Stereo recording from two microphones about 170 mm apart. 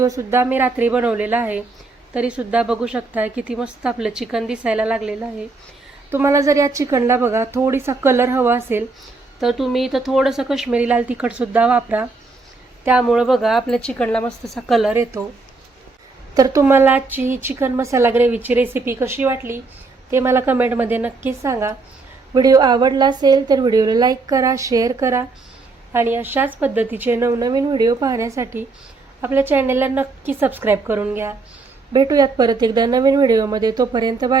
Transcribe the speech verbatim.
सुद्धा मी रात्री बनवलेला आहे, तरी सुद्धा बघू शकता किती मस्त आपलं चिकन दिसायला लागलेलं आहे। तुम्हाला जर या चिकनला बघा थोडीसा कलर हवा असेल तर तुम्ही इथं थोडंसं काश्मीरी लाल तिखट सुद्धा वापरा, त्यामुळे बघा आपल्या चिकनला मस्तसा कलर येतो। तर तुम्हाला आजची ही चिकन मसाला ग्रेव्हीची रेसिपी कशी वाटली ते मला कमेंटमध्ये नक्कीच सांगा। व्हिडिओ आवडला असेल तर व्हिडिओला लाईक करा, शेअर करा आणि अशाच पद्धतीचे नवनवीन व्हिडिओ पाहण्यासाठी आपल्या चॅनलला नक्की सबस्क्राईब करून घ्या। भेटूयात परत एकदा नवीन व्हिडिओमध्ये, तोपर्यंत बाय।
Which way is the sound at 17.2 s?
15° right (ahead or behind).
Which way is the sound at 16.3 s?
20° right (ahead or behind).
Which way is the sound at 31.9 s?
25° right (ahead or behind).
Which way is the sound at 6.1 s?
15° right (ahead or behind).